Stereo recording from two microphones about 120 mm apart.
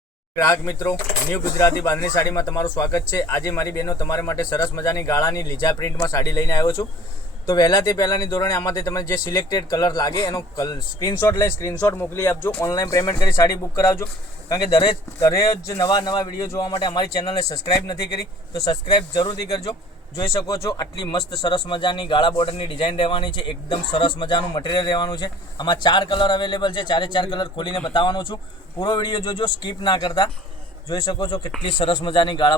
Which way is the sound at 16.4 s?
30° left (ahead or behind).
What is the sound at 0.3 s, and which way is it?
A man's voice, 25° left (ahead or behind).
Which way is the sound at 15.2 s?
25° left (ahead or behind).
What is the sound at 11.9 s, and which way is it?
Speech, 20° left (ahead or behind).